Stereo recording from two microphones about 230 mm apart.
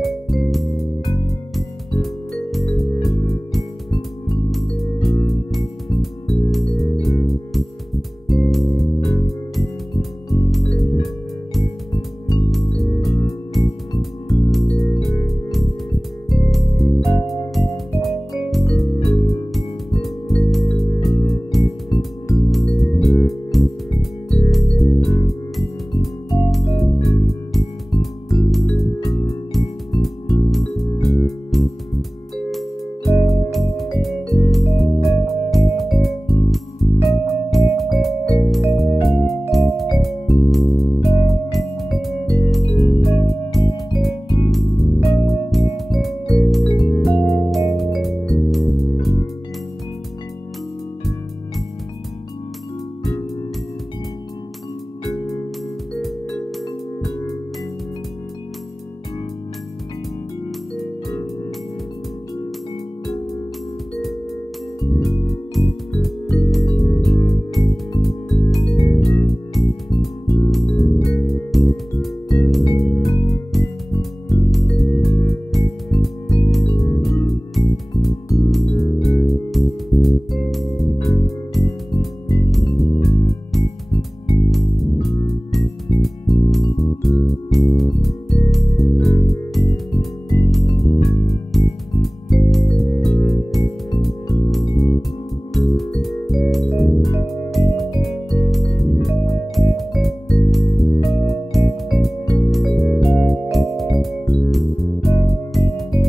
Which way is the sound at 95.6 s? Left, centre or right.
Centre.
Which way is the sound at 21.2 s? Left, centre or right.
Centre.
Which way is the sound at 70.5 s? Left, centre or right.
Centre.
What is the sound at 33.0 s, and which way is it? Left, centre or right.
Music, centre.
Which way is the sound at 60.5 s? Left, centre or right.
Centre.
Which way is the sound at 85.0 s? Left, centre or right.
Centre.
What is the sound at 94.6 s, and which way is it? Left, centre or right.
Music, left.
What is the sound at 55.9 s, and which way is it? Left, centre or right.
Music, centre.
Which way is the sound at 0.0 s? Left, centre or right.
Centre.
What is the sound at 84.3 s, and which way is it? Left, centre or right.
Music, centre.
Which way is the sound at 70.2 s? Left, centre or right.
Centre.